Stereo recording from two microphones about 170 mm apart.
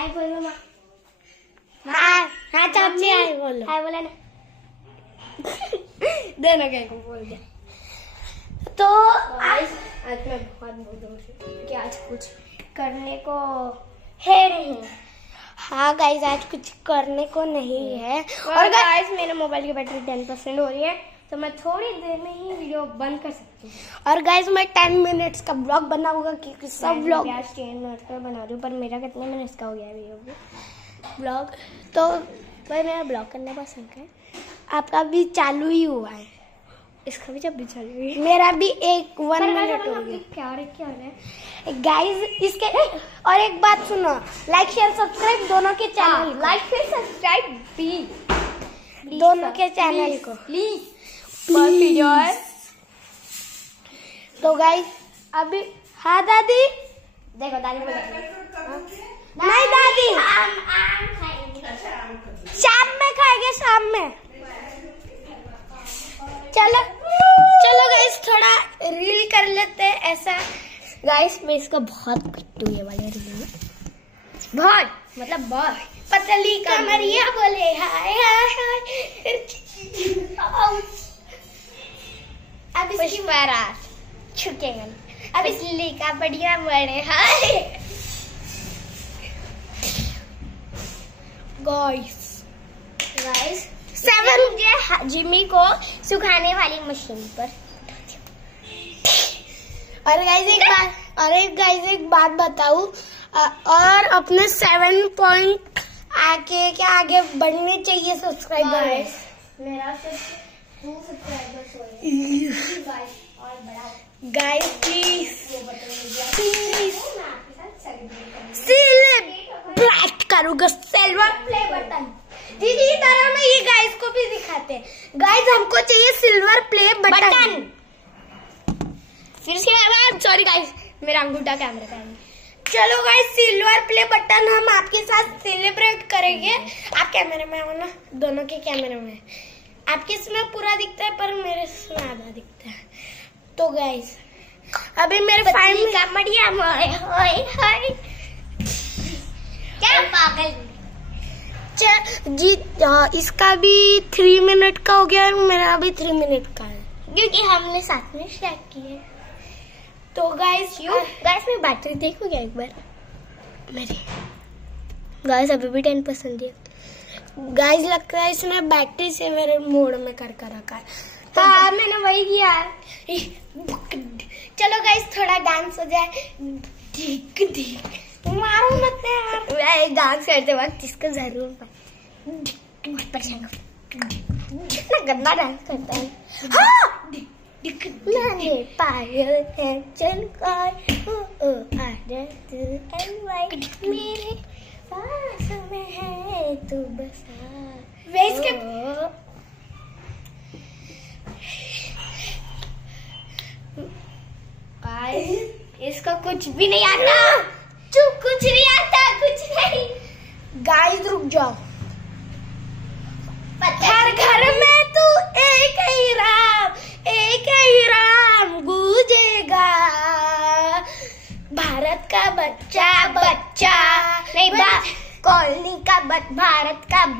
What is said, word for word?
हाय बोलो माँ। हाँ हाँ चाची हाय बोलो। हाय बोला ना। देना क्या को बोल दे। तो आज आज मैं बहुत बोल रही कि आज कुछ करने को है नहीं। हाँ गाइस आज कुछ करने को नहीं है। और गाइस मेरे मोबाइल की बैटरी टेन परसेंट हो रही है तो मैं थोड़ी देर में ही वीडियो बंद कर सकती हूँ। और गाइस मैं टेन मिनट्स का ब्लॉग बनाऊंगा क्योंकि सब ब्लॉग आज टेन मिनट्स का बना रही हूँ। पर मेरा कितने मिनट्स का हो गया है वीडियो ब्लॉग। तो भाई मेरा ब्लॉग करना पसंद है। आपका भी चालू ही हुआ है। इसका भी जब भी चालू हुई मेरा भी एक वन मिनट हो गया। क्या हो क्या हो रहा है गाइस इसके। और एक बात सुनो, लाइक शेयर सब्सक्राइब दोनों के channel, like share subscribe please दोनों के चैनल को प्लीज प्लीज। तो गाइस अभी हाँ दादी देखो दादी नहीं दादी शाम में खाएंगे शाम में। चलो चलो गाइस थोड़ा रील कर लेते हैं ऐसा। गाइस मैं इसका बहुत पिट्टू ये वाले रील बहुत मतलब बहुत पतली कमरिया बोले हाय हाय हाय। अब इसकी बारात छुकेगा अब इसलिए का बढ़िया बड़े हाय गाइस गाइस सेवन मुझे जिमी को सुखाने वाली मशीन पर। और गाइस एक बात और एक गाइस एक बात बताऊं और अपने सेवन पॉइंट आके क्या आगे बढ़ने चाहिए सब्सक्राइबर। मेरा टू सब्सक्राइबर्स हो गाइस और बड़ा गाइस प्लीज सेलिब्रेट करूंगा सिल्वर प्ले बटन। दीदी की तरह में ये गाइस को भी दिखाते हैं। गाइस हमको चाहिए सिल्वर प्ले बटन। फिर उसके बाद सॉरी गाइस मेरा अंगूठा कैमरे पे है। चलो गाइस सिल्वर प्ले बटन हम आपके साथ सेलिब्रेट करेंगे। आप कैमरे में हो ना, दोनों के कैमरे में आपके इसमें पूरा दिखता है पर मेरे इसमें आधा दिखता है। तो गाइस अभी मेरे फाइव का बढ़िया हाय हाय क्या पागल जी। इसका भी थ्री मिनट का हो गया और मेरा भी थ्री मिनट का है क्योंकि हमने साथ में शेयर किए। तो गाइस गाइस मैं बैटरी देखो क्या एक बार मेरी। गाइस अभी भी टेन परसेंट है। गाइस लगता है इसने बैटरी से मेरे मोड में कर कर रखा है। तो हाँ मैंने वही किया। चलो गाइस थोड़ा डांस हो जाए। ठीक ठीक मारो मत यार। डांस करते वक्त इसको जरूर कितना गंदा डांस करता है। हाँ मैंने पायल है चल कर ओ आदत मेरे पास में है तू बसा। वेस के इसको कुछ भी नहीं आता। चुप कुछ नहीं आता कुछ नहीं। गाइस रुक जाओ। हर घर में तू एक ही राम एक ही राम गूंजेगा। भारत का बच्चा बच्चा नहीं कॉलोनी का भारत का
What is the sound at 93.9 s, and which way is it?
Speech, 20° left (ahead or behind).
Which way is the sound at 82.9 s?
5° left (ahead or behind).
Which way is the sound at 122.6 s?
Centre (ahead or behind).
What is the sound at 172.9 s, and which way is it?
A child's voice, centre (ahead or behind).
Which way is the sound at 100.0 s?
25° left (ahead or behind).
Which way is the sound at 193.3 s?
10° left (ahead or behind).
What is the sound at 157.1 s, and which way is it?
A child's voice, 35° left (ahead or behind).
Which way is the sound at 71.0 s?
20° left (ahead or behind).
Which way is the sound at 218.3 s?
30° left (ahead or behind).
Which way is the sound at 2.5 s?
35° left (ahead or behind).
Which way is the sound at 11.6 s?
30° right (ahead or behind).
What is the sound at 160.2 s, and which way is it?
Child singing, 10° left (ahead or behind).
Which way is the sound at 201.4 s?
Centre (ahead or behind).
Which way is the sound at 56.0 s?
5° left (ahead or behind).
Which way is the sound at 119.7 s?
30° left (ahead or behind).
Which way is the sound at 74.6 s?
15° left (ahead or behind).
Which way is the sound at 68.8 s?
15° left (ahead or behind).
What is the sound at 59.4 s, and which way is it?
A child's voice, 20° right (ahead or behind).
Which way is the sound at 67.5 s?
35° left (ahead or behind).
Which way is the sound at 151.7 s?
20° left (ahead or behind).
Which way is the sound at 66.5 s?
20° left (ahead or behind).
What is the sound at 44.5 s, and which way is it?
A woman's voice, 15° right (ahead or behind).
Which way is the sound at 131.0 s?
10° left (ahead or behind).